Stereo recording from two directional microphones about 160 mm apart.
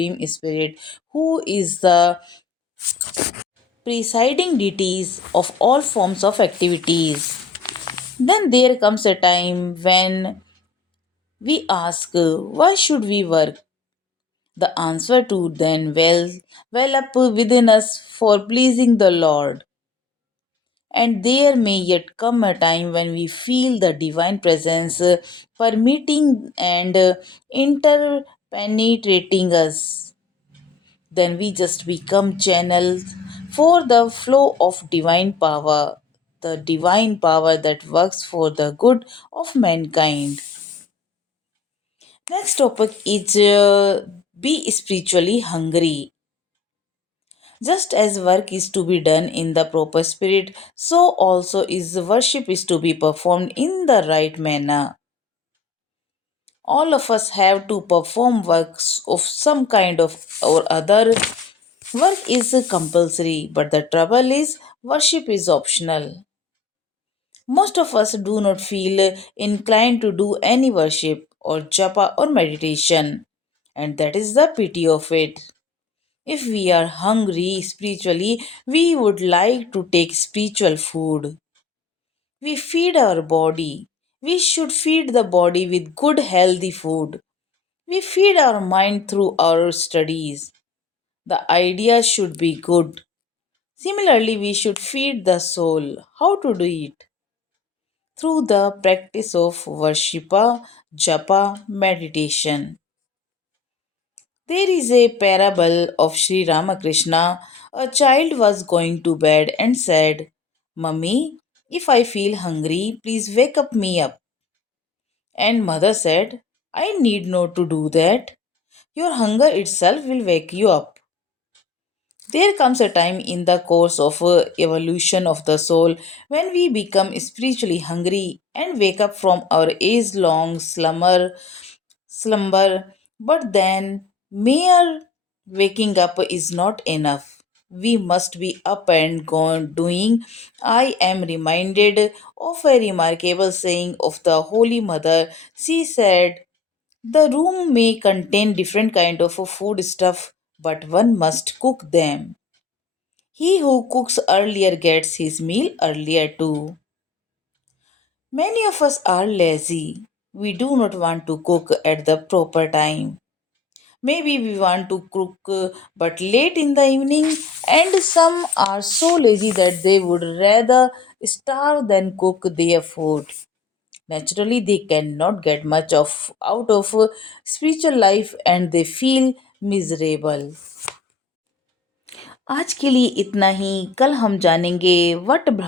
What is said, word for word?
Supreme Spirit, who is the presiding deities of all forms of activities. Then there comes a time when we ask, why should we work? The answer to then well, well up within us for pleasing the Lord. And there may yet come a time when we feel the divine presence uh, permitting and uh, interpenetrating us. Then we just become channels for the flow of divine power, the divine power that works for the good of mankind. Next topic is uh, be spiritually hungry. Just as work is to be done in the proper spirit, so also is worship is to be performed in the right manner. All of us have to perform works of some kind of or other. Work is compulsory, but the trouble is worship is optional. Most of us do not feel inclined to do any worship or japa or meditation, and that is the pity of it. If we are hungry spiritually, we would like to take spiritual food. We feed our body. We should feed the body with good, healthy food. We feed our mind through our studies. The idea should be good. Similarly, we should feed the soul. How to do it? Through the practice of worshipa, japa, meditation. There is a parable of Sri Ramakrishna. A child was going to bed and said, Mummy, if I feel hungry, please wake up me up. And mother said, I need not to do that. Your hunger itself will wake you up. There comes a time in the course of uh, evolution of the soul when we become spiritually hungry and wake up from our age long slumber, slumber, but then mere waking up is not enough. We must be up and gone doing. I am reminded of a remarkable saying of the Holy Mother. She said, the room may contain different kind of food stuff, but one must cook them. He who cooks earlier gets his meal earlier too. Many of us are lazy. We do not want to cook at the proper time. Maybe we want to cook uh, but late in the evening, and some are so lazy that they would rather starve than cook their food. Naturally, they cannot get much of out of uh, spiritual life and they feel miserable. आज के लिए इतना ही. कल हम जानेंगे what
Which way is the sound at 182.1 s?
35° left (ahead or behind).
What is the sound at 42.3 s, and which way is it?
Speech, 40° left (ahead or behind).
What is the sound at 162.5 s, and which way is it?
A woman's voice, 45° left (ahead or behind).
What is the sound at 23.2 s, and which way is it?
Speech, 30° left (ahead or behind).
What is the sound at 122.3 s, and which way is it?
Speech, 45° left (ahead or behind).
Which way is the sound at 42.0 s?
40° left (ahead or behind).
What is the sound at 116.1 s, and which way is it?
A woman's voice, 45° left (ahead or behind).